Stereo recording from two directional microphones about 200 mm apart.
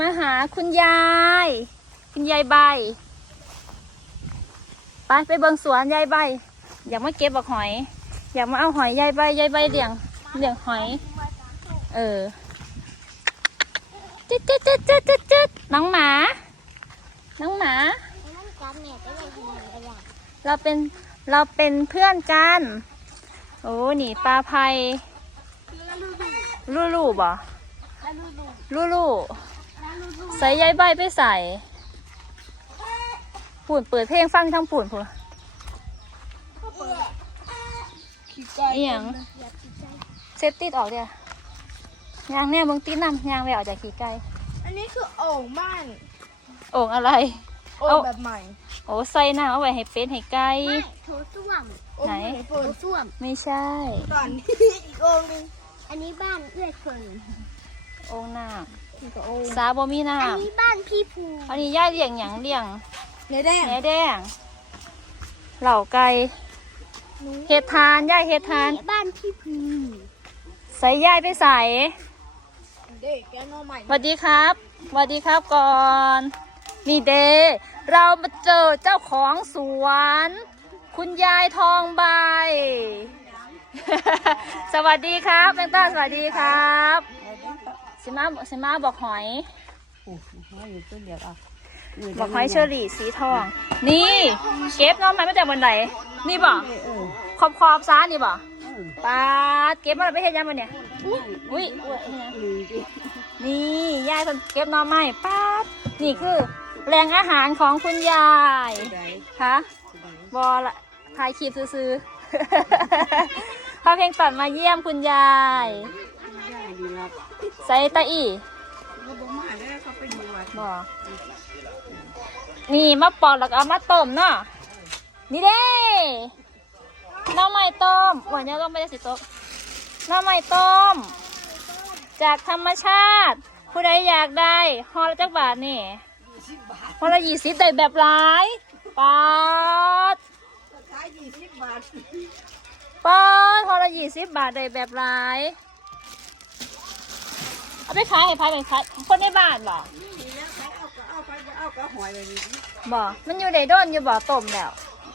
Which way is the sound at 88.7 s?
20° right (ahead or behind).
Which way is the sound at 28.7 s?
15° right (ahead or behind).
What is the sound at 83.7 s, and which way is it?
A woman's voice, 5° left (ahead or behind).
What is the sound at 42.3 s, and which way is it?
Speech, 15° right (ahead or behind).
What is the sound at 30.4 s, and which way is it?
Speech, 20° right (ahead or behind).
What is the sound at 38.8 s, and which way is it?
Speech, centre (ahead or behind).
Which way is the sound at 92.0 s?
10° right (ahead or behind).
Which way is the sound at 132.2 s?
10° right (ahead or behind).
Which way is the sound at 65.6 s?
10° right (ahead or behind).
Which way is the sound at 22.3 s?
10° right (ahead or behind).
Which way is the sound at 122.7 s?
10° right (ahead or behind).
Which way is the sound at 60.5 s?
55° right (ahead or behind).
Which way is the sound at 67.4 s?
15° right (ahead or behind).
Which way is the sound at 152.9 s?
10° right (ahead or behind).